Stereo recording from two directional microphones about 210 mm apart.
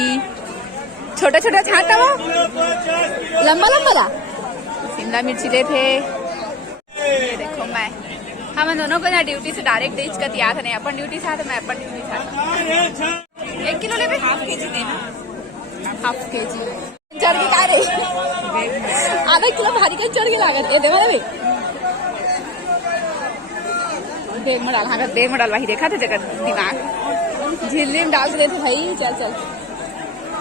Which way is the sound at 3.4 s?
20° right (ahead or behind).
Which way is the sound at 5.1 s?
Centre (ahead or behind).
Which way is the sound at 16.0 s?
10° left (ahead or behind).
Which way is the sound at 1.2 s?
5° right (ahead or behind).